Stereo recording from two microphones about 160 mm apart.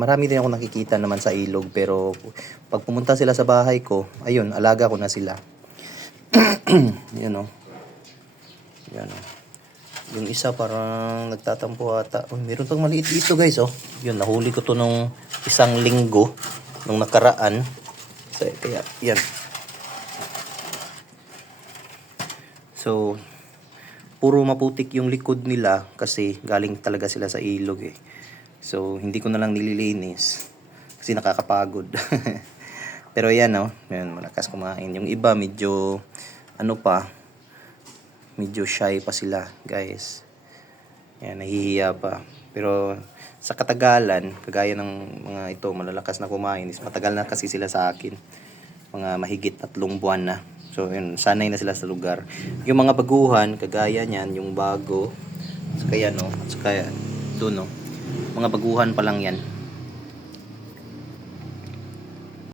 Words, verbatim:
Marami din ako nakikita naman sa ilog, pero pag pumunta sila sa bahay ko, ayun, alaga ko na sila. Yan o. Yan o. Yung isa parang nagtatampo ata. Oh, meron pang maliit dito guys, oh. Yun, nahuli ko to nung isang linggo, nung nakaraan. So, kaya, yan. So, puro maputik yung likod nila kasi galing talaga sila sa ilog eh. So, hindi ko na lang nililinis kasi nakakapagod. Pero yan, no? Yan, malakas kumain. Yung iba, medyo, ano pa, medyo shy pa sila, guys. Yan, nahihiya pa. Pero, sa katagalan, kagaya ng mga ito, malalakas na kumain, is matagal na kasi sila sa akin. Mga mahigit tatlong buwan na. So, yun, sanay na sila sa lugar. Yung mga baguhan, kagaya niyan, yung bago, so, kaya, no? So, kaya, doon, no? Mga baguhan pa lang yan.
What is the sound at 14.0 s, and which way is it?
Speech, 10° right (ahead or behind).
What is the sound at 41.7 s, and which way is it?
Speech, 15° right (ahead or behind).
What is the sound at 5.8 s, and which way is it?
Throat clearing, 20° right (ahead or behind).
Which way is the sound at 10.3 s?
20° right (ahead or behind).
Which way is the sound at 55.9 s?
10° right (ahead or behind).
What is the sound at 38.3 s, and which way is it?
Speech, 15° right (ahead or behind).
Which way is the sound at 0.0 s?
20° right (ahead or behind).